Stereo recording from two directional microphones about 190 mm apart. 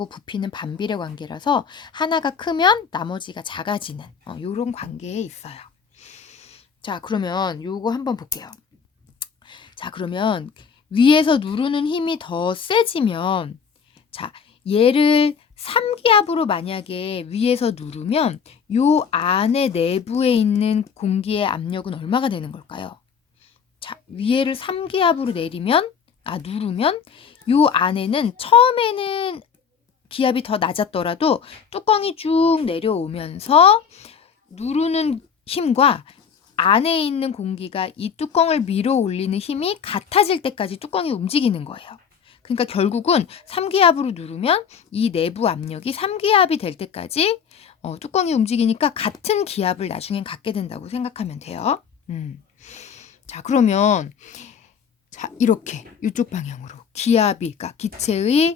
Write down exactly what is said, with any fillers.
부피는 반비례 관계라서 하나가 크면 나머지가 작아지는 어, 이런 관계에 있어요. 자, 그러면 요거 한번 볼게요. 자, 그러면 위에서 누르는 힘이 더 세지면, 자, 얘를 삼 기압으로 만약에 위에서 누르면 요 안에 내부에 있는 공기의 압력은 얼마가 되는 걸까요? 자, 위에를 삼 기압으로 내리면, 아, 누르면 요 안에는 처음에는 기압이 더 낮았더라도 뚜껑이 쭉 내려오면서 누르는 힘과 안에 있는 공기가 이 뚜껑을 밀어 올리는 힘이 같아질 때까지 뚜껑이 움직이는 거예요. 그러니까 결국은 삼 기압으로 누르면 이 내부 압력이 삼 기압이 될 때까지 어, 뚜껑이 움직이니까 같은 기압을 나중엔 갖게 된다고 생각하면 돼요. 음. 자, 그러면 자, 이렇게 이쪽 방향으로 기압이, 그러니까 기체의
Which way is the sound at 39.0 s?
30° left (ahead or behind).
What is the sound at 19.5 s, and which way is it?
A woman's voice, 30° left (ahead or behind).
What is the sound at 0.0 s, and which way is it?
Speech, 25° left (ahead or behind).